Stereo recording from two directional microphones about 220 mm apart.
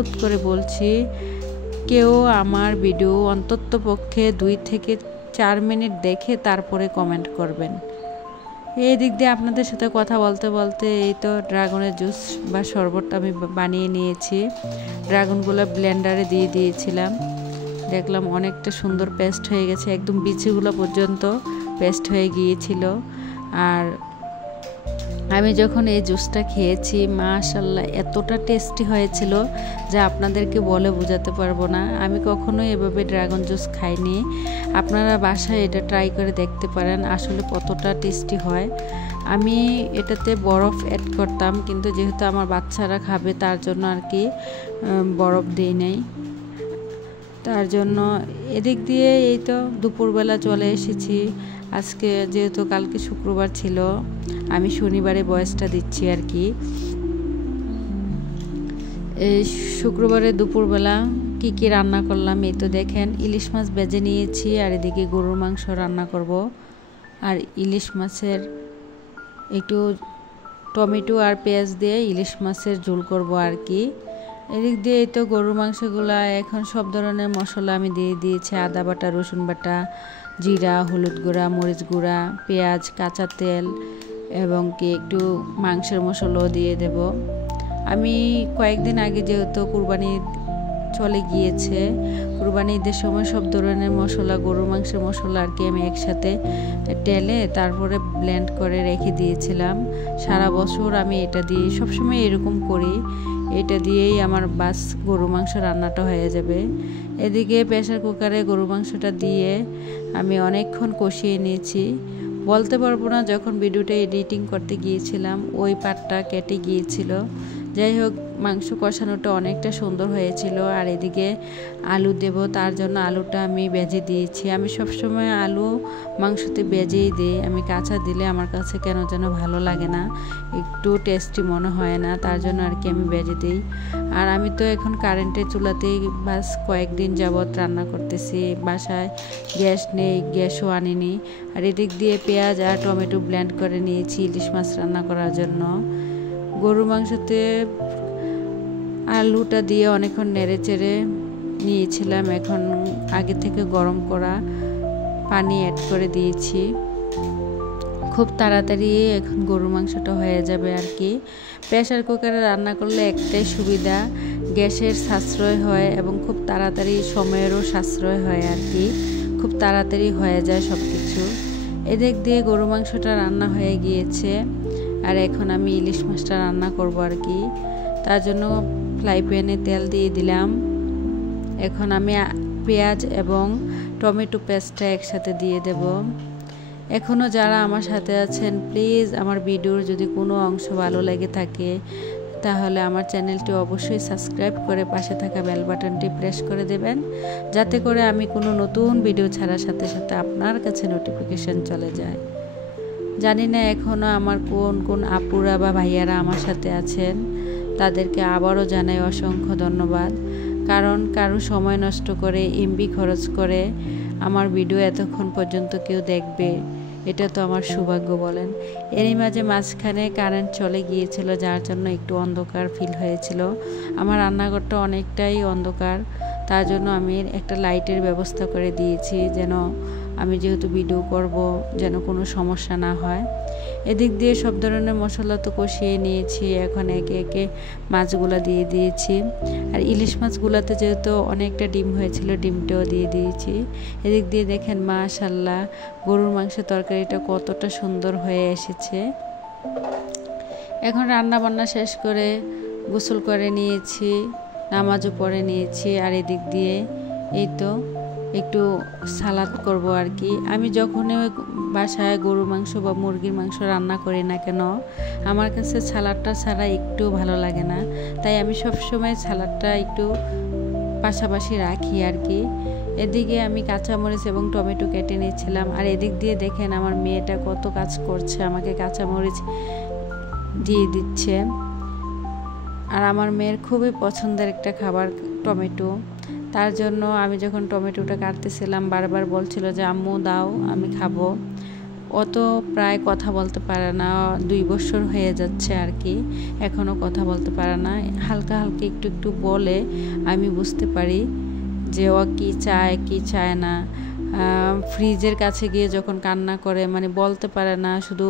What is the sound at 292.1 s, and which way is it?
Speech, 40° left (ahead or behind).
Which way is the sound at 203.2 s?
40° left (ahead or behind).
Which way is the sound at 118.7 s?
40° left (ahead or behind).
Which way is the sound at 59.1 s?
40° left (ahead or behind).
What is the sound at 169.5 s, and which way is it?
Speech, 40° left (ahead or behind).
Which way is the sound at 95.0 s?
40° left (ahead or behind).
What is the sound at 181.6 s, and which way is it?
Speech, 40° left (ahead or behind).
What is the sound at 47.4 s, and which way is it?
Speech, 40° left (ahead or behind).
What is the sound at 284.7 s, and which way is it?
Speech, 40° left (ahead or behind).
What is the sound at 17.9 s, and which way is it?
Speech, 40° left (ahead or behind).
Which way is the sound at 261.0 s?
40° left (ahead or behind).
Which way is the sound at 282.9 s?
40° left (ahead or behind).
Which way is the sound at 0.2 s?
40° left (ahead or behind).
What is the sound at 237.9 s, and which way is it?
Speech, 45° left (ahead or behind).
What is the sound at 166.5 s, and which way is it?
Speech, 40° left (ahead or behind).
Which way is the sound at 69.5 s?
40° left (ahead or behind).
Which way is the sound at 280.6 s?
40° left (ahead or behind).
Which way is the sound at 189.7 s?
40° left (ahead or behind).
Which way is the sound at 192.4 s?
40° left (ahead or behind).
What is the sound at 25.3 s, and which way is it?
Speech, 40° left (ahead or behind).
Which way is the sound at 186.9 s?
40° left (ahead or behind).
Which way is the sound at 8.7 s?
40° left (ahead or behind).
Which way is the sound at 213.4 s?
40° left (ahead or behind).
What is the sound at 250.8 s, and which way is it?
Speech, 40° left (ahead or behind).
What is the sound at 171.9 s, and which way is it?
Speech, 40° left (ahead or behind).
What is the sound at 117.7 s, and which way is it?
Speech, 40° left (ahead or behind).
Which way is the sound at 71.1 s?
40° left (ahead or behind).